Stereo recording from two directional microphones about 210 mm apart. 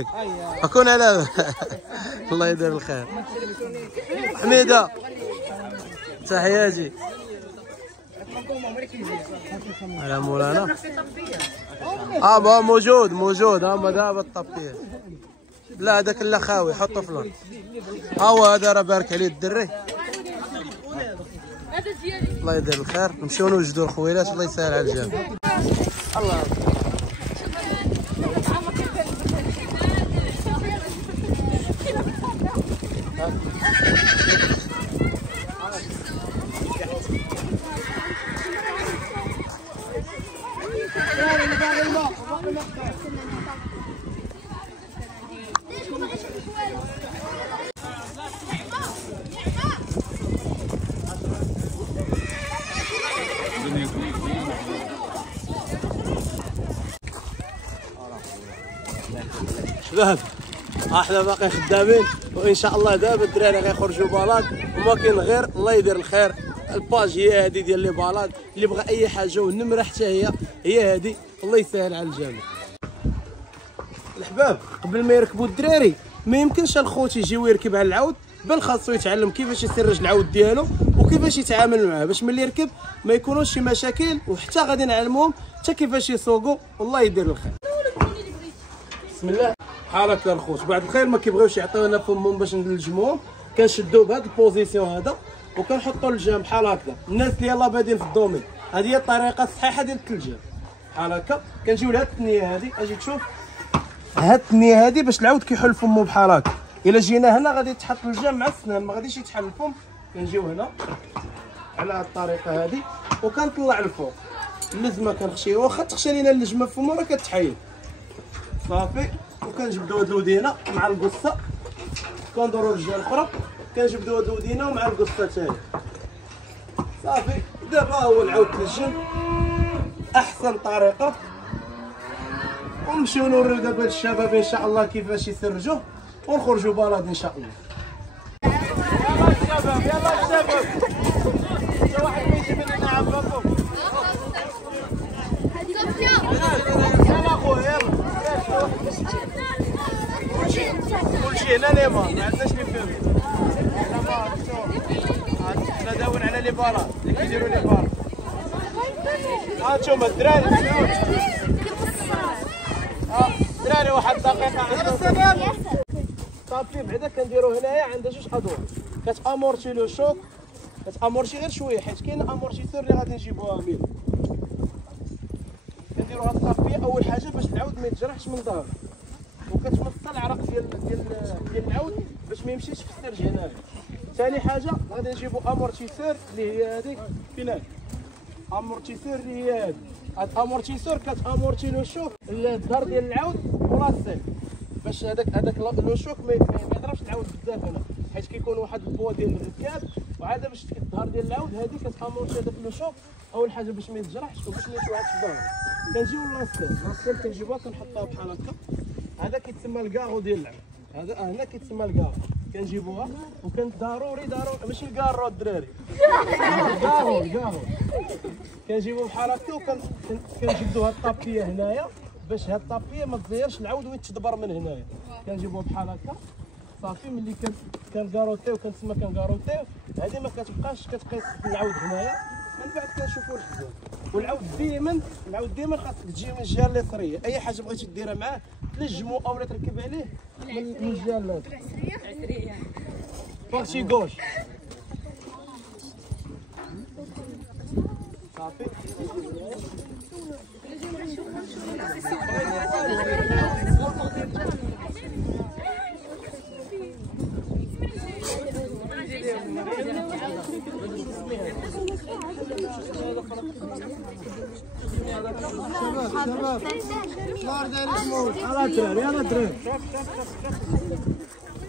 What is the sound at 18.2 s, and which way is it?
A man's voice, 15° right (ahead or behind).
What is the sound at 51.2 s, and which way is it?
Horse, centre (ahead or behind).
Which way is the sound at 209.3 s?
50° right (ahead or behind).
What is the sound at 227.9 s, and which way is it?
Speech, 35° right (ahead or behind).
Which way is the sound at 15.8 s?
10° right (ahead or behind).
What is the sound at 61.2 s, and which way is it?
Speech, 30° right (ahead or behind).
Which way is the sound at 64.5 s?
65° right (ahead or behind).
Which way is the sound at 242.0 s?
55° right (ahead or behind).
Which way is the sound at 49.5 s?
Centre (ahead or behind).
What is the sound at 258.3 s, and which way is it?
Chatter, 50° right (ahead or behind).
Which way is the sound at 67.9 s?
30° right (ahead or behind).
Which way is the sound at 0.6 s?
15° right (ahead or behind).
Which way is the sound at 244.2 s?
50° right (ahead or behind).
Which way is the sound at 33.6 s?
20° left (ahead or behind).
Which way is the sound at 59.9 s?
30° right (ahead or behind).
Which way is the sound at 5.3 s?
50° right (ahead or behind).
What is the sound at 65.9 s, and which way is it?
Speech, 30° right (ahead or behind).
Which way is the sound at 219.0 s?
35° right (ahead or behind).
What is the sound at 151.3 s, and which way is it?
Speech, centre (ahead or behind).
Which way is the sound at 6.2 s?
10° right (ahead or behind).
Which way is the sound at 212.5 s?
40° right (ahead or behind).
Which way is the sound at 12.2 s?
15° right (ahead or behind).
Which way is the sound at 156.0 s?
Centre (ahead or behind).